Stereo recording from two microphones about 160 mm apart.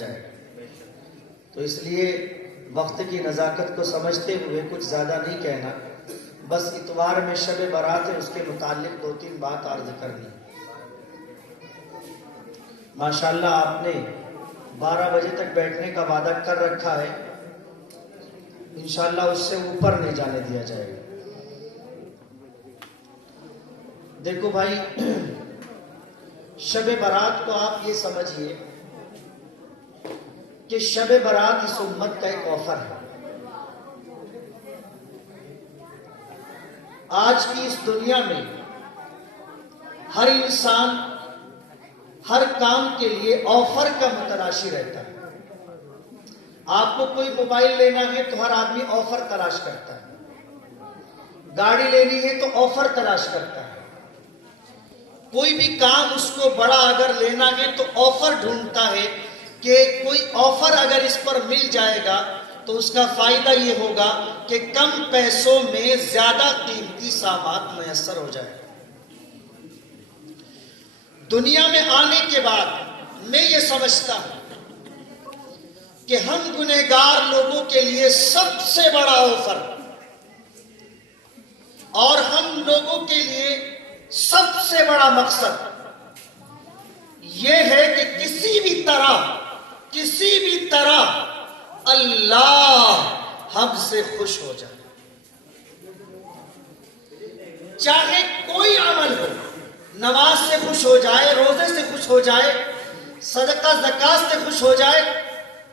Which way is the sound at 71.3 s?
45° left (ahead or behind).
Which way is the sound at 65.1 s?
50° left (ahead or behind).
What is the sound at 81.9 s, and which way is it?
A man's voice, 50° left (ahead or behind).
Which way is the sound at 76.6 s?
55° left (ahead or behind).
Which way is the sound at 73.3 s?
50° left (ahead or behind).